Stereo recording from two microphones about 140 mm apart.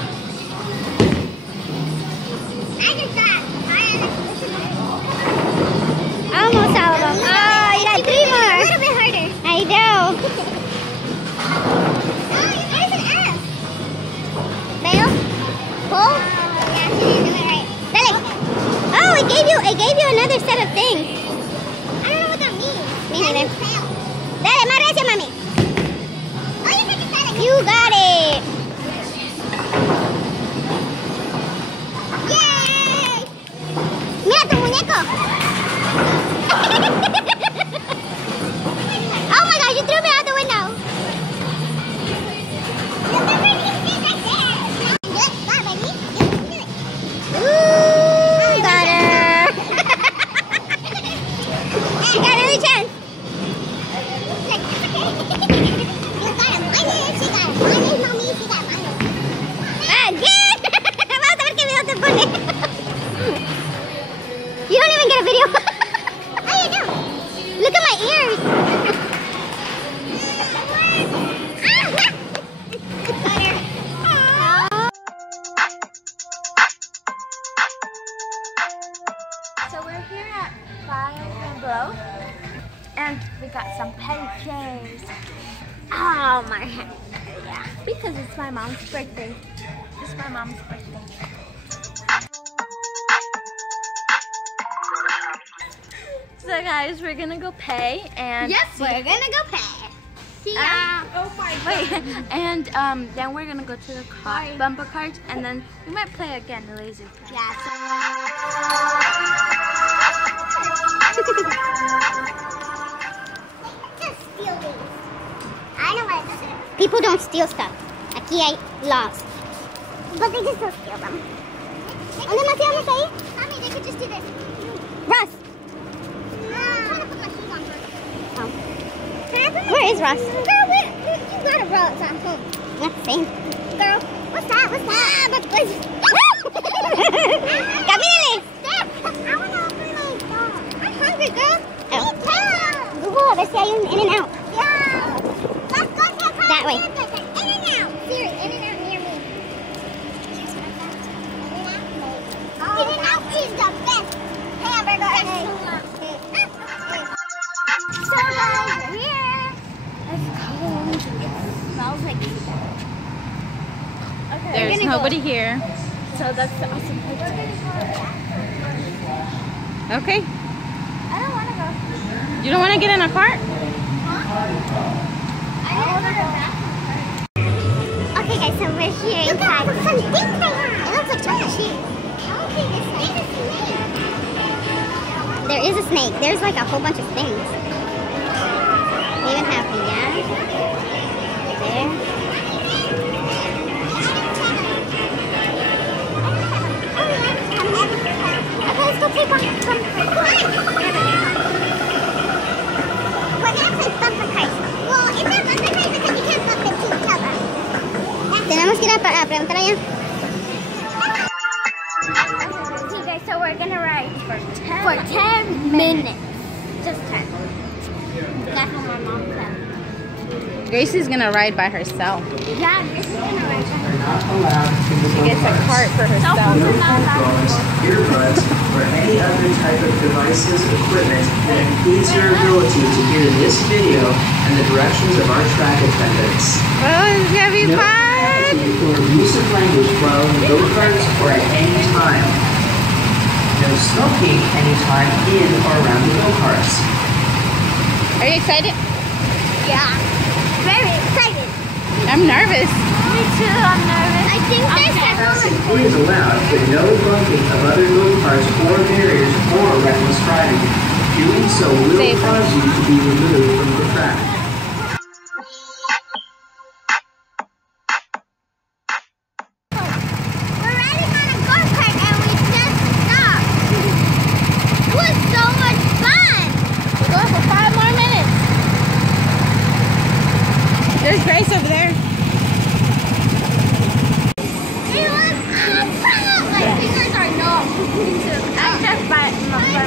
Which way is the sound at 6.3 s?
Centre (ahead or behind).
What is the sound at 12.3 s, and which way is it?
Children playing, 60° left (ahead or behind).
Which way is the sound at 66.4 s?
10° left (ahead or behind).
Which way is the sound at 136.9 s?
10° left (ahead or behind).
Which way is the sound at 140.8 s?
55° right (ahead or behind).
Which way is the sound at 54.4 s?
50° left (ahead or behind).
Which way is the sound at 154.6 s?
15° right (ahead or behind).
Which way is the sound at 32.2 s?
55° left (ahead or behind).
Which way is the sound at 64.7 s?
5° right (ahead or behind).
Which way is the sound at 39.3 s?
5° right (ahead or behind).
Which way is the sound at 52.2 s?
5° right (ahead or behind).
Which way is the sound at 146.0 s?
20° left (ahead or behind).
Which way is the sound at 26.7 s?
70° left (ahead or behind).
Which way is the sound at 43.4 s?
45° left (ahead or behind).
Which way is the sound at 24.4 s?
Centre (ahead or behind).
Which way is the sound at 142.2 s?
10° left (ahead or behind).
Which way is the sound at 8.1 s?
55° left (ahead or behind).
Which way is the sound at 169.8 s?
Centre (ahead or behind).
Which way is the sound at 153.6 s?
30° left (ahead or behind).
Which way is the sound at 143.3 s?
5° right (ahead or behind).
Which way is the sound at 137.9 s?
5° right (ahead or behind).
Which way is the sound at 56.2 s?
45° left (ahead or behind).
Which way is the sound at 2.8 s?
65° left (ahead or behind).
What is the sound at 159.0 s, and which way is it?
Meow, 15° left (ahead or behind).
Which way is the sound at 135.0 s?
80° left.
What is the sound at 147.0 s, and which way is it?
Music, 40° left (ahead or behind).